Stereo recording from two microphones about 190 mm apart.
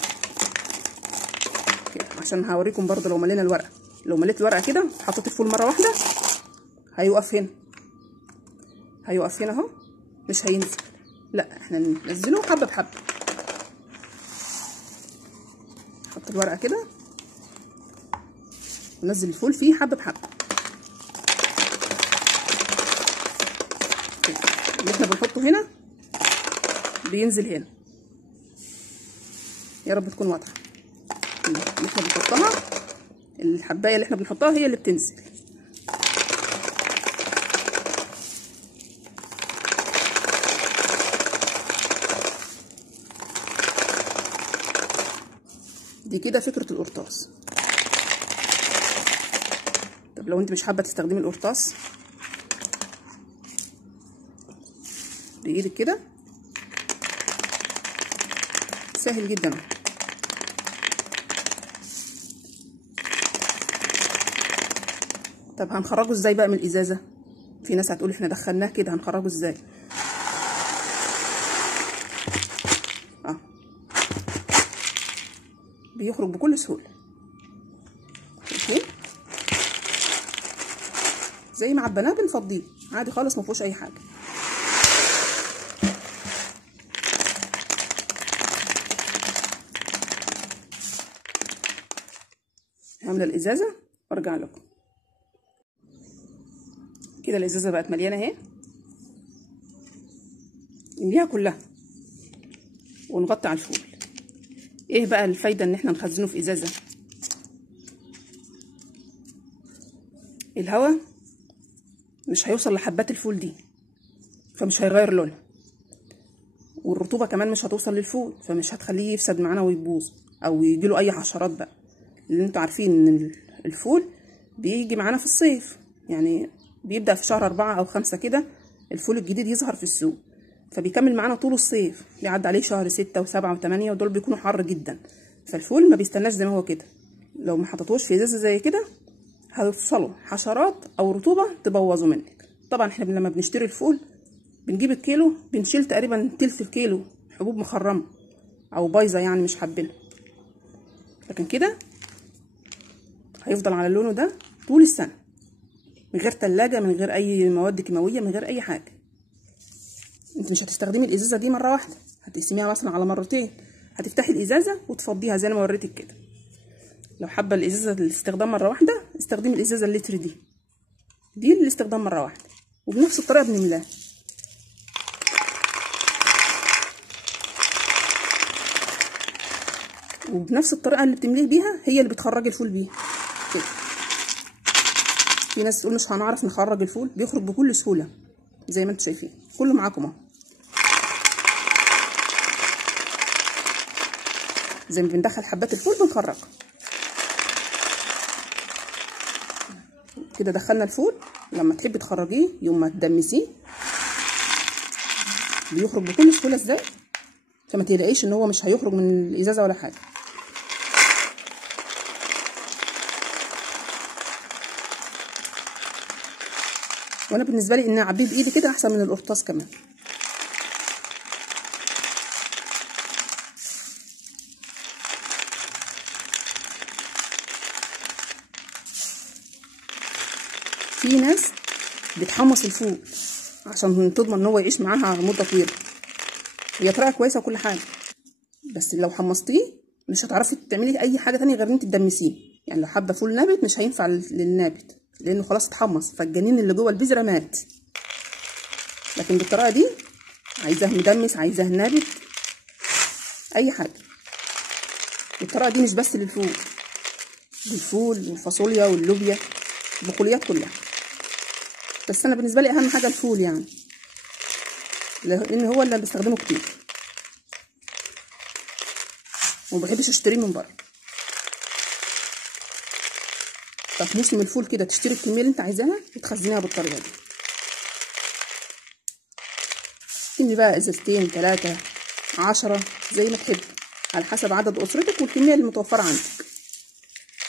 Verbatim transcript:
عشان هوريكم برضو لو ملينا الورقه. لو مليت الورقه كده حطيت الفول مره واحده هيوقف هنا، هيوقف هنا اهو، مش هينزل. لا احنا ننزله حبه بحبه. نحط الورقه كده وننزل الفول فيه حبه بحبه. اللي احنا بنحطه هنا بينزل هنا. يا رب تكون واضحه. اللي احنا بنحطها، الحبايه اللي احنا بنحطها هي اللي بتنزل. دي كده فكره القرطاس. طب لو انت مش حابه تستخدمي القرطاس بايدك كده سهل جدا. طب هنخرجه ازاي بقى من الازازه؟ في ناس هتقول احنا دخلناه كده، هنخرجه ازاي؟ اه بيخرج بكل سهوله. شايفين؟ زي ما عبناه بنفضيه عادي خالص، ما فيهوش اي حاجه. هعمل الازازه وارجع لكم. كده الازازه بقت مليانه اهي. نمليها كلها ونغطي على الفول. ايه بقى الفايده ان احنا نخزنه في ازازه؟ الهواء مش هيوصل لحبات الفول دي فمش هيغير لونها، والرطوبه كمان مش هتوصل للفول فمش هتخليه يفسد معانا ويبوظ او يجيله اي حشرات بقى. اللي انتوا عارفين ان الفول بيجي معانا في الصيف، يعني بيبدأ في شهر أربعة أو خمسة كده الفول الجديد يظهر في السوق، فبيكمل معانا طول الصيف، بيعدي عليه شهر ستة وسبعة وثمانية، ودول بيكونوا حر جدا. فالفول ما بيستناش زي ما هو كده. لو ما حطيتوش في ازازه زي كده هيوصلوا حشرات او رطوبه تبوظوا منك. طبعا احنا لما بنشتري الفول بنجيب الكيلو بنشيل تقريبا تلت الكيلو حبوب مخرمه او بايظه يعني مش حابينها، لكن كده هيفضل على لونه ده طول السنه من غير تلاجة، من غير اي مواد كيماويه، من غير اي حاجه. انت مش هتستخدمي الازازه دي مره واحده، هتقسميها مثلا على مرتين، هتفتحي الازازه وتفضيها زي ما وريتك كده. لو حابه الازازه للاستخدام مره واحده استخدمي الازازه اللتر دي دي للاستخدام مره واحده، وبنفس الطريقه بنملاها. وبنفس الطريقه اللي بتمليه بيها هي اللي بتخرجي الفول بيها كده. في ناس تقول مش هنعرف نخرج الفول، بيخرج بكل سهوله زي ما انتم شايفين، كله معاكم اهو. زي ما بندخل حبات الفول بنخرجها كده. دخلنا الفول، لما تحبي تخرجيه يوم ما تدمسيه بيخرج بكل سهوله ازاي، فما تقلقيش ان هو مش هيخرج من الازازه ولا حاجه. وانا بالنسبه لي ان اعبيه بايدي كده احسن من القرطاس كمان. في ناس بتحمص الفول عشان تضمن ان هو يعيش معاها مده طويله، هي طريقه كويسه وكل حاجه، بس لو حمصتيه مش هتعرفي تعملي اي حاجه ثانيه غير ان انت تدمسيه. يعني لو حابه فول نابت مش هينفع للنابت لانه خلاص اتحمص، فالجنين اللي جوه البذره مات. لكن بالطريقه دي عايزاه مدمس، عايزاه نابت، اي حاجه. الطريقه دي مش بس للفول، للفول والفاصوليا واللوبيا، البقوليات كلها، بس انا بالنسبه لي اهم حاجه الفول، يعني لان هو اللي بستخدمه كتير وما بحبش اشتريه من بره. ففي موسم الفول كده تشتري الكميه اللي انت عايزاها وتخزنيها بالطريقه دي. تملي بقى ازازتين ثلاثه عشرة زي ما تحب على حسب عدد اسرتك والكميه اللي متوفره عندك.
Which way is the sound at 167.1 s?
5° right (ahead or behind).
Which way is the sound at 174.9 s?
Centre (ahead or behind).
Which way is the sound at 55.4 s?
10° right (ahead or behind).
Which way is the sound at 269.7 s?
15° right (ahead or behind).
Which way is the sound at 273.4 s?
5° right (ahead or behind).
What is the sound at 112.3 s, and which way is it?
Speech, 5° right (ahead or behind).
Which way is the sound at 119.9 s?
10° right (ahead or behind).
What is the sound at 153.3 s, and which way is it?
Speech, 15° right (ahead or behind).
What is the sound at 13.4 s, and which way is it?
Typing, 15° left (ahead or behind).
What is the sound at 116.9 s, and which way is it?
Speech, 10° right (ahead or behind).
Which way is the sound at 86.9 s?
5° right (ahead or behind).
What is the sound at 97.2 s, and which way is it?
Speech, 10° right (ahead or behind).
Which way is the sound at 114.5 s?
10° right (ahead or behind).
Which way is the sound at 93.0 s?
15° right (ahead or behind).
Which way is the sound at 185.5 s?
15° right (ahead or behind).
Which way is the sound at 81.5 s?
15° right (ahead or behind).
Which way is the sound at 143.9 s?
15° right (ahead or behind).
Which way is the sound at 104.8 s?
10° right (ahead or behind).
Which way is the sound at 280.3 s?
20° right (ahead or behind).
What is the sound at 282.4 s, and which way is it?
Speech, 20° right (ahead or behind).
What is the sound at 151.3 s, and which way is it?
Speech, 5° right (ahead or behind).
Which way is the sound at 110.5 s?
10° right (ahead or behind).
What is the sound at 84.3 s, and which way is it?
Waves, centre (ahead or behind).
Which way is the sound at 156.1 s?
15° right (ahead or behind).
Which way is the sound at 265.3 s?
15° right (ahead or behind).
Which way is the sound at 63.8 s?
5° right (ahead or behind).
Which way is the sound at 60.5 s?
5° right (ahead or behind).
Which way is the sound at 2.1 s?
10° right (ahead or behind).